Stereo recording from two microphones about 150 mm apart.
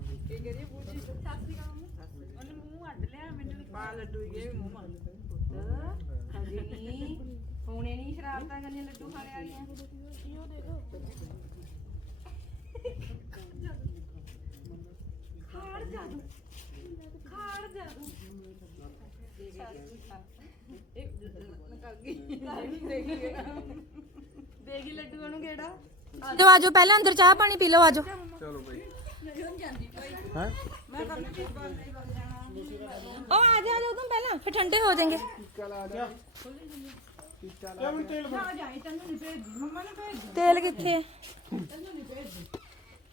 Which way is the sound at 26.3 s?
25° right (ahead or behind).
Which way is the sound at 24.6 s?
15° left (ahead or behind).